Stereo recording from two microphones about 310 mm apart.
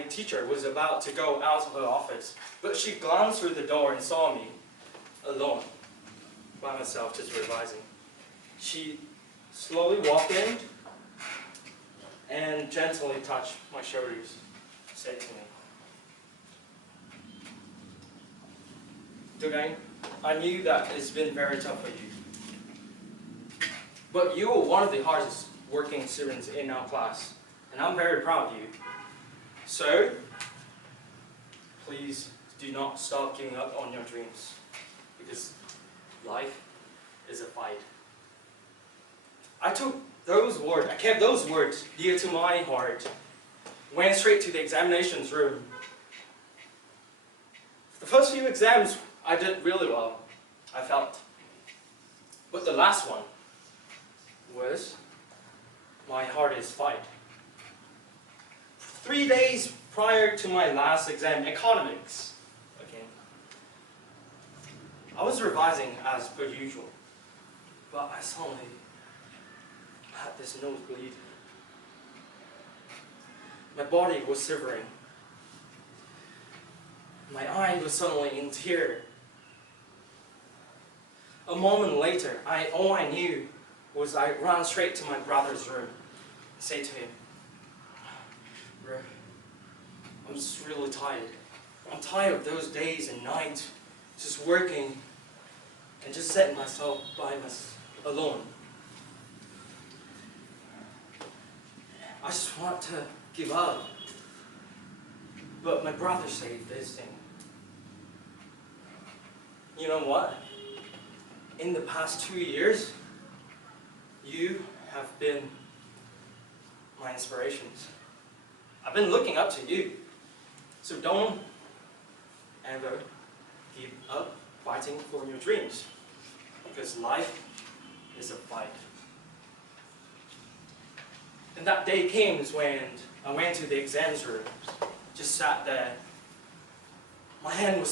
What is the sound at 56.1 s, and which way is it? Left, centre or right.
Speech, centre.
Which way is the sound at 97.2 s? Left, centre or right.
Centre.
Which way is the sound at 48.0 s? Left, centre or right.
Centre.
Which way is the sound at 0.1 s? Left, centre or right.
Centre.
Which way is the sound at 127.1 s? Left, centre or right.
Centre.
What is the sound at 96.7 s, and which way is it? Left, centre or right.
Speech, left.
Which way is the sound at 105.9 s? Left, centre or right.
Centre.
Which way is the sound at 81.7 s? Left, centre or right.
Centre.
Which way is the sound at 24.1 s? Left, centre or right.
Centre.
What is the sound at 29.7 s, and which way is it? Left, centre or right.
Speech, centre.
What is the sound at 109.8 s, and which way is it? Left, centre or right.
Speech, centre.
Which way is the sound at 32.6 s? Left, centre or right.
Centre.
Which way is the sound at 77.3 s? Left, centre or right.
Centre.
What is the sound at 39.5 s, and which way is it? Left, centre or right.
Speech, centre.